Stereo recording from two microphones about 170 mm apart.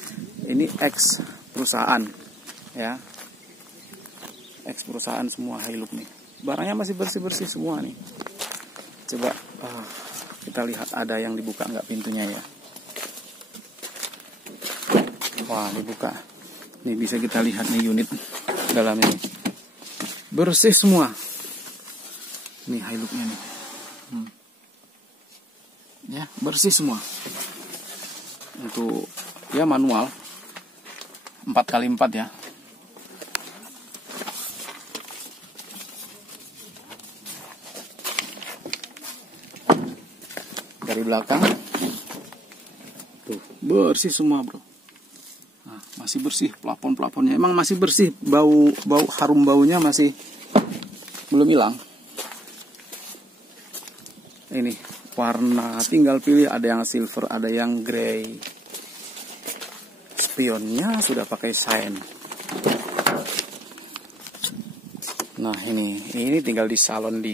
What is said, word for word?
Ini X perusahaan ya, X perusahaan semua Hilux nih. Barangnya masih bersih-bersih semua nih. Coba uh, kita lihat ada yang dibuka nggak pintunya ya. Wah, dibuka. Nih bisa kita lihat nih unit dalam ini. Bersih semua. Nih Hiluxnya nih. Hmm. Ya, bersih semua. Untuk ya manual empat kali empat ya. Dari belakang tuh bersih semua bro. Nah, masih bersih plafon-plafonnya. Emang masih bersih, bau bau harum baunya masih belum hilang. Ini warna tinggal pilih, ada yang silver, ada yang grey. Spionnya sudah pakai shine. Nah ini ini tinggal di salon di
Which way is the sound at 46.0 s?
Centre (ahead or behind).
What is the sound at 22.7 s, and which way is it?
Speech, 15° right (ahead or behind).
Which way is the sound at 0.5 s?
15° right (ahead or behind).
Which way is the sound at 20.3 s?
10° right (ahead or behind).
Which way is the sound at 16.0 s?
20° right (ahead or behind).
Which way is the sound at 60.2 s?
15° right (ahead or behind).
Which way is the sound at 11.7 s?
25° right (ahead or behind).